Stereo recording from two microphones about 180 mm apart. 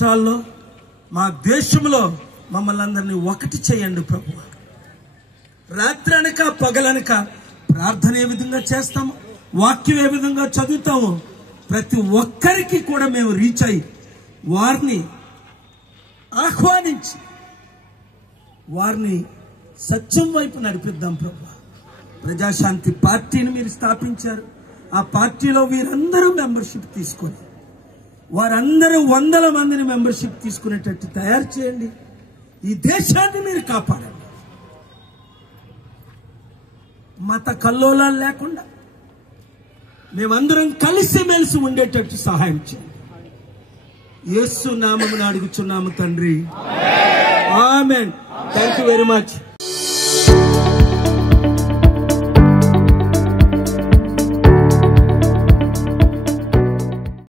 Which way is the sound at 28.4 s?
55° right (ahead or behind).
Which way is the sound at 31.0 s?
30° left (ahead or behind).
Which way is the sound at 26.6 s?
15° right (ahead or behind).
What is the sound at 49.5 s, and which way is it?
Music, centre (ahead or behind).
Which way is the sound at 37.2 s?
60° right (ahead or behind).